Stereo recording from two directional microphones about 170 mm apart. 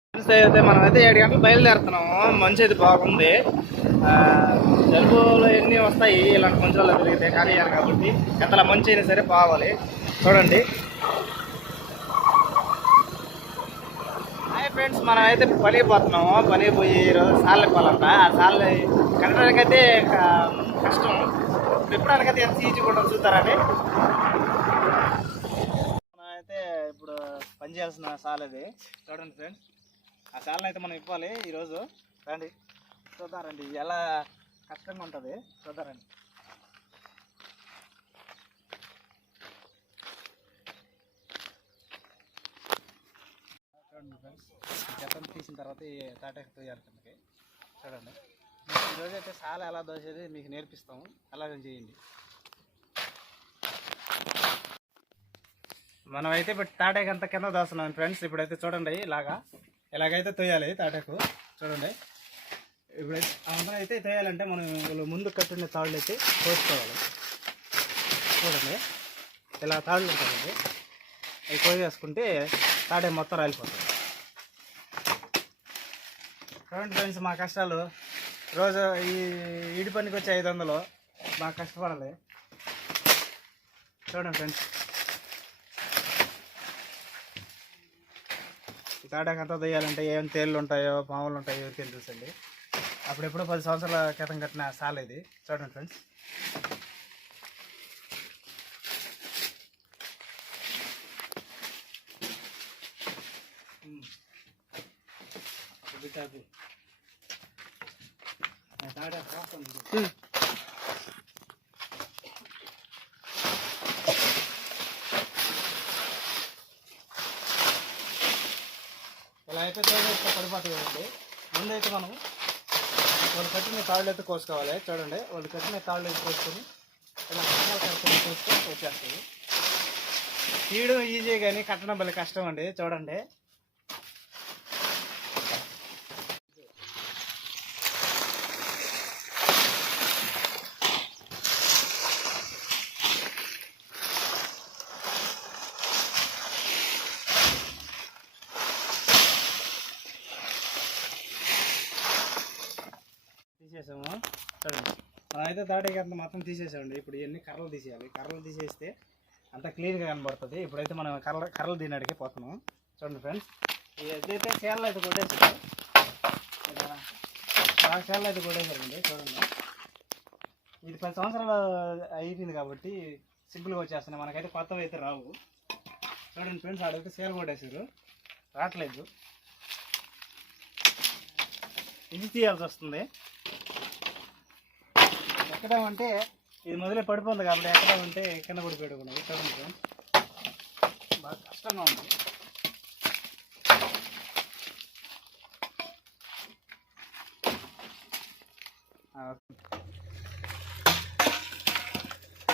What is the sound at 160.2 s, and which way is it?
Speech, centre (ahead or behind).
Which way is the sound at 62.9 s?
70° right (ahead or behind).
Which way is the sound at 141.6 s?
20° left (ahead or behind).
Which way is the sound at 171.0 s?
20° left (ahead or behind).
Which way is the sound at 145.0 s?
10° left (ahead or behind).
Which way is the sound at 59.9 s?
40° right (ahead or behind).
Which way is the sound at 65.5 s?
25° right (ahead or behind).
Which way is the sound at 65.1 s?
40° right (ahead or behind).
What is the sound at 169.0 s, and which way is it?
Speech, 5° left (ahead or behind).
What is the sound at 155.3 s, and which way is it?
Speech, 45° left (ahead or behind).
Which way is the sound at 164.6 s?
Centre (ahead or behind).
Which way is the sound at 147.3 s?
20° left (ahead or behind).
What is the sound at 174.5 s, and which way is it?
Speech, 45° left (ahead or behind).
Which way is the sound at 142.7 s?
35° left (ahead or behind).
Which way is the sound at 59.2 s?
20° right (ahead or behind).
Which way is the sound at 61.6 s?
70° right (ahead or behind).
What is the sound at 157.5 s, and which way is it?
Speech, 60° left (ahead or behind).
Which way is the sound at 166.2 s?
Centre (ahead or behind).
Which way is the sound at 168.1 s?
20° left (ahead or behind).